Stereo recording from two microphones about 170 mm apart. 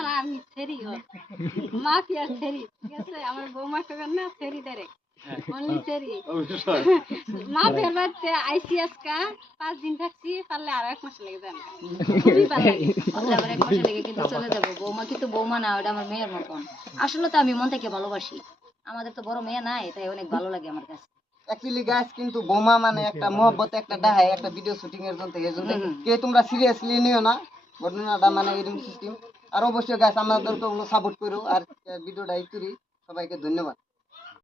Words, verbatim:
আমি ফেরি মাফিয়া ফেরি ঠিক আছে আমার বৌমা কবেন না ফেরি ডাইরেক্ট অনলি ফেরি মাফিয়ার বাড়িতে আইসিএস কা পাঁচ দিন থাকছি পারলে আর এক মাস লেগে যাবে খুবই ভালো লাগে আবার এক মাস লেগে কিন্তু চলে যাব বৌমা কিন্তু বৌমা না ওটা আমার মেয়ের মতন আসলে তো আমি মন থেকে ভালোবাসি আমাদের তো বড় মেয়ে নাই তাই অনেক ভালো লাগে আমার কাছে অ্যাকচুয়ালি গাইস কিন্তু বৌমা মানে একটা মহব্বত একটা ডাহাই একটা ভিডিও শুটিং এর জন্য এর জন্য কে তোমরা সিরিয়াসলি নিও না ঘটনাটা মানে এরকম সিস্টেম আর অবশ্যই গাইস আমাদেরকে সাপোর্ট করো আর ভিডিওটা এই করি সবাইকে ধন্যবাদ।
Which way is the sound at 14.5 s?
15° left (ahead or behind).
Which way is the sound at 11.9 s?
20° left (ahead or behind).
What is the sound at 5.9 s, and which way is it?
Speech, 5° right (ahead or behind).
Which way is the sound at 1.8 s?
5° right (ahead or behind).